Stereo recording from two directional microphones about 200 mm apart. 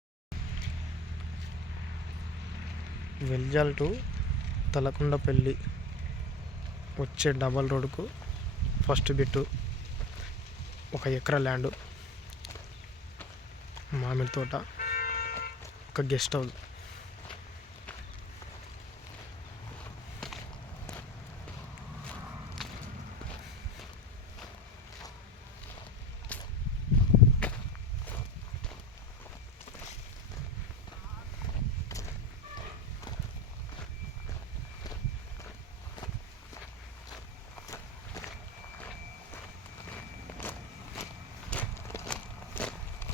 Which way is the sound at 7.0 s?
5° right (ahead or behind).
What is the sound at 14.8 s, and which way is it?
Toot, 45° left (ahead or behind).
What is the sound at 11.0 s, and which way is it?
Speech, centre (ahead or behind).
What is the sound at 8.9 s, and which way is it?
Speech, 5° right (ahead or behind).